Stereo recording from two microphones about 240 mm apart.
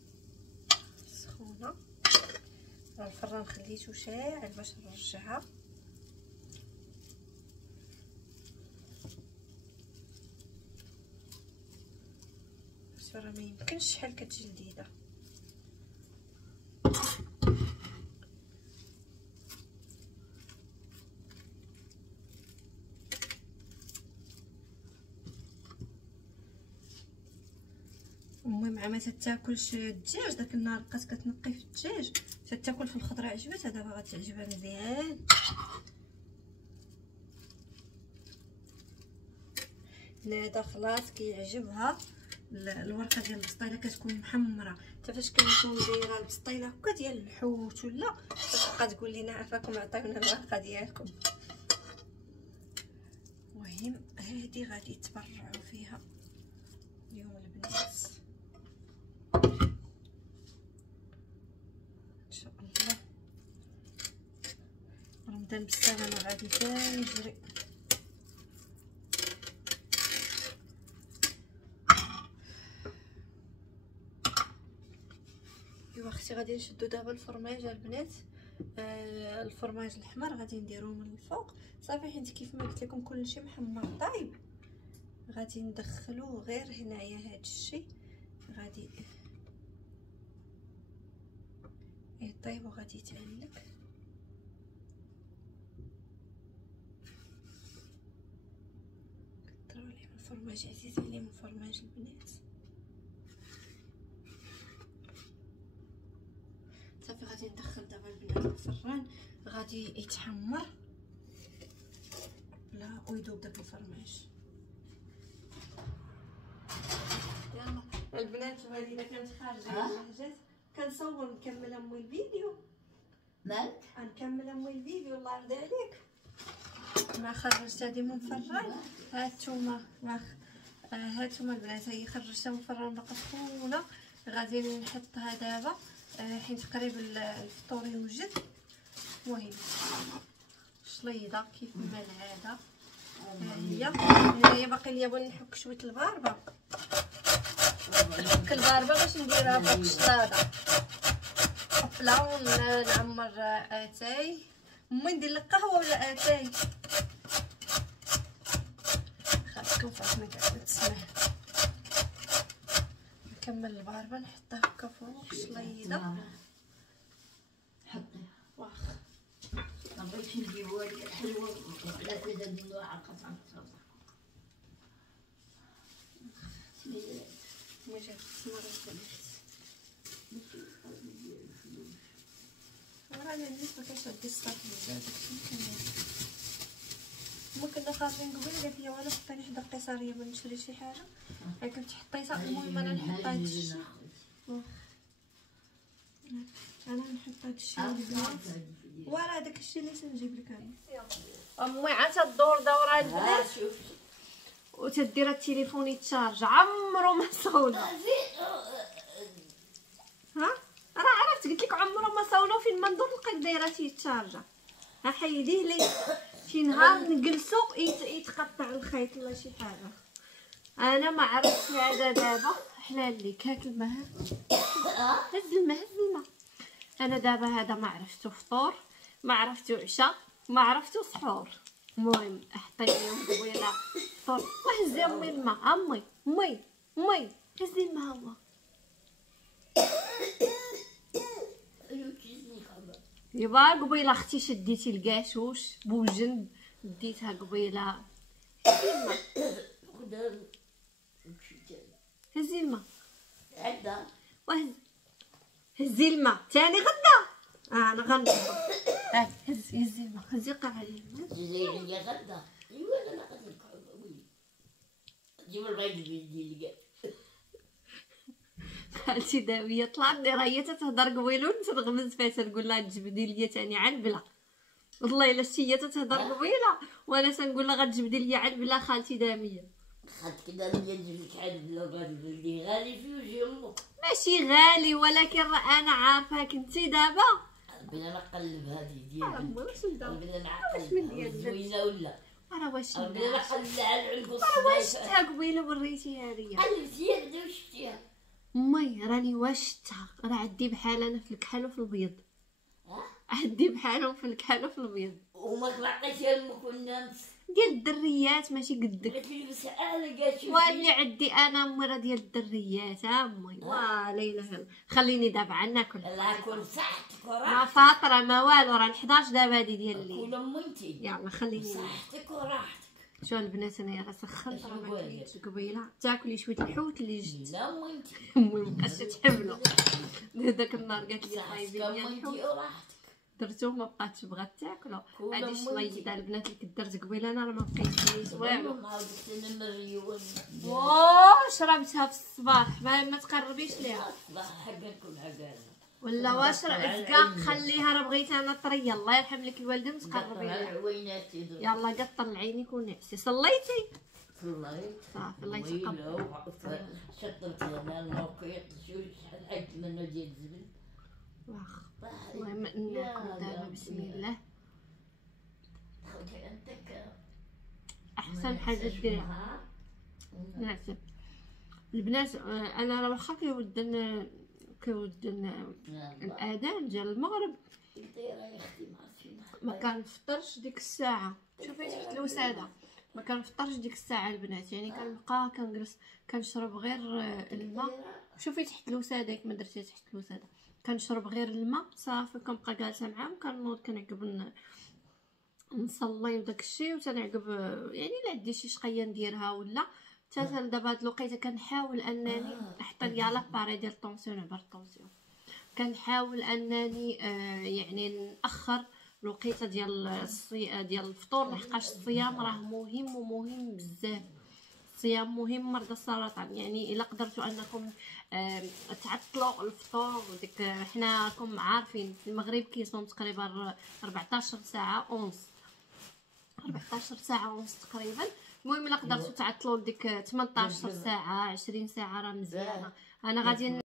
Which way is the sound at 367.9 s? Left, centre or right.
Centre.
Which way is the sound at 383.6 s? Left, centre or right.
Centre.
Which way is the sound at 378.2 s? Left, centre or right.
Right.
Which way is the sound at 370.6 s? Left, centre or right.
Centre.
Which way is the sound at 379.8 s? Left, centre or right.
Centre.